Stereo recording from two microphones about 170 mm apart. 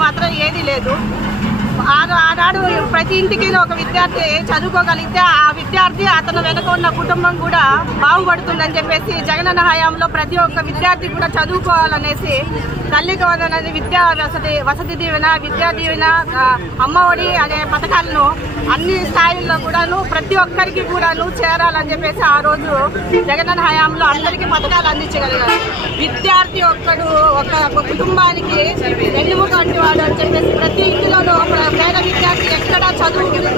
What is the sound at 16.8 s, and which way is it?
Speech, 10° right (ahead or behind).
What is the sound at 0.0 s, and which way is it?
Vehicle, centre (ahead or behind).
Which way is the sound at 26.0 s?
30° right (ahead or behind).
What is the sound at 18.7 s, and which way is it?
Speech, 5° right (ahead or behind).